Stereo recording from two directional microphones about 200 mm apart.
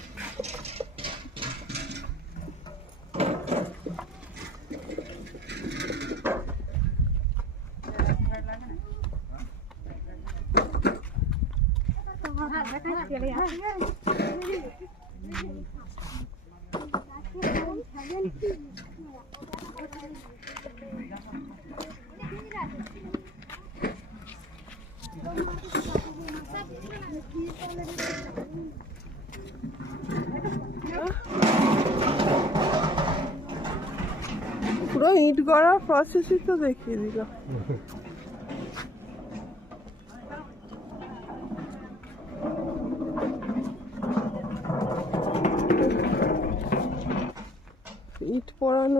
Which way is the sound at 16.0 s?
15° left (ahead or behind).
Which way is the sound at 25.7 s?
60° left (ahead or behind).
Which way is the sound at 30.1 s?
65° left (ahead or behind).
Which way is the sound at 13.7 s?
35° left (ahead or behind).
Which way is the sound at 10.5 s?
55° left (ahead or behind).